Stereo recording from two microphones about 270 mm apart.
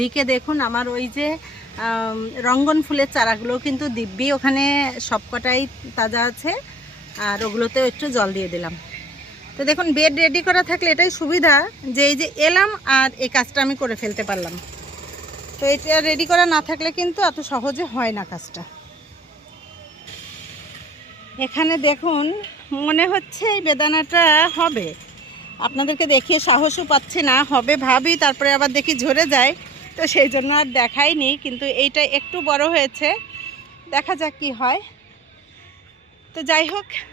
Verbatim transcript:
দিকে দেখুন আমার ওই যে রঙ্গন ফুলের চারাগুলো কিন্তু দিব্যি ওখানে সবকটাই তাজা আছে, আর ওগুলোতেও একটু জল দিয়ে দিলাম। তো দেখুন বেড রেডি করা থাকলে এটাই সুবিধা যে এই যে এলাম আর এই কাজটা আমি করে ফেলতে পারলাম। তো এটা রেডি করা না থাকলে কিন্তু এত সহজে হয় না কাজটা। এখানে দেখুন মনে হচ্ছে এই বেদানাটা হবে, আপনাদেরকে দেখিয়ে সাহসও পাচ্ছি না, হবে ভাবি তারপরে আবার দেখি ঝরে যায়, তো সেই জন্য আর দেখাইনি। কিন্তু এইটা একটু বড় হয়েছে, দেখা যাক কি হয়। তো যাই হোক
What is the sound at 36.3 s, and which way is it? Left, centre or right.
A woman's voice, centre.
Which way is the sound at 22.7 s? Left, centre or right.
Centre.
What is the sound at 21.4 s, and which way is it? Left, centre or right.
Speech, centre.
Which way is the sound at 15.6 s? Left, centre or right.
Centre.